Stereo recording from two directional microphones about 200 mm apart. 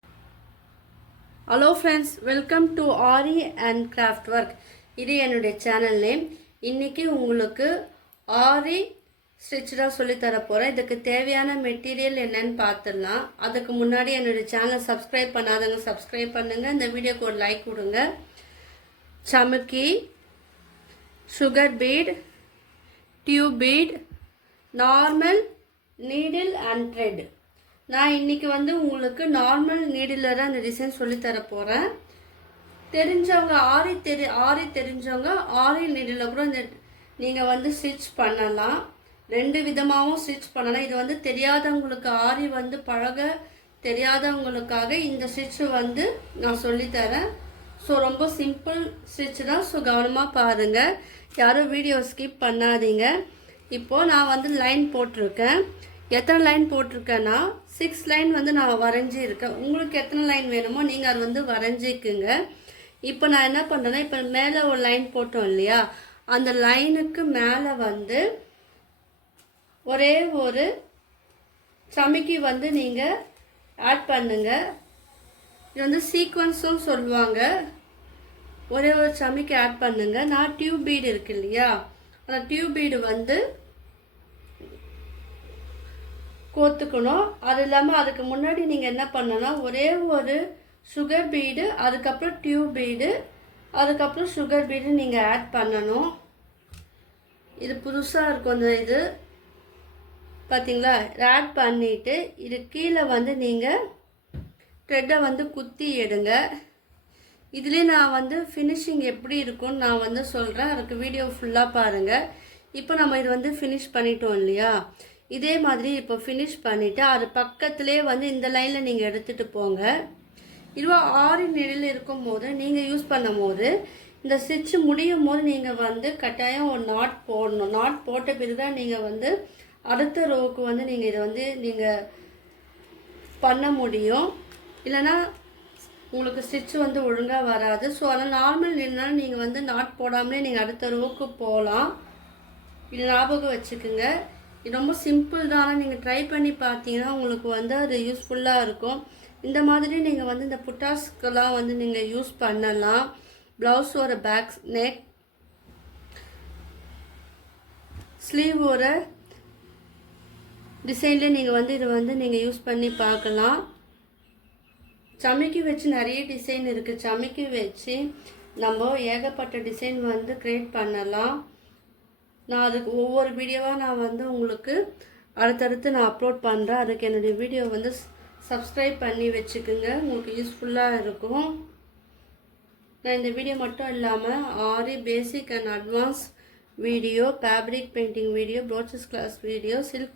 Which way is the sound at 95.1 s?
40° right (ahead or behind).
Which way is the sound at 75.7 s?
50° right (ahead or behind).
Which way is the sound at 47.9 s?
50° right (ahead or behind).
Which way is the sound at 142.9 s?
40° right (ahead or behind).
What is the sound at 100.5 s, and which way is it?
A woman's voice, 45° right (ahead or behind).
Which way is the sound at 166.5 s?
45° right (ahead or behind).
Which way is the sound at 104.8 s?
50° right (ahead or behind).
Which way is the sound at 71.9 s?
40° right (ahead or behind).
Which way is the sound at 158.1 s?
45° right (ahead or behind).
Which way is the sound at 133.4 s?
40° right (ahead or behind).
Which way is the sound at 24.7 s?
50° right (ahead or behind).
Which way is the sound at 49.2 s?
50° right (ahead or behind).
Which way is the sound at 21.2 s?
45° right (ahead or behind).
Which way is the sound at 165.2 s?
45° right (ahead or behind).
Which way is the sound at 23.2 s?
55° right (ahead or behind).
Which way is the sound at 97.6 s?
55° right (ahead or behind).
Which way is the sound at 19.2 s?
50° right (ahead or behind).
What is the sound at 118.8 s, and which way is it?
A woman's voice, 45° right (ahead or behind).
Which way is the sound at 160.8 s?
40° right (ahead or behind).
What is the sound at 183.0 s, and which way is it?
Speech, 40° right (ahead or behind).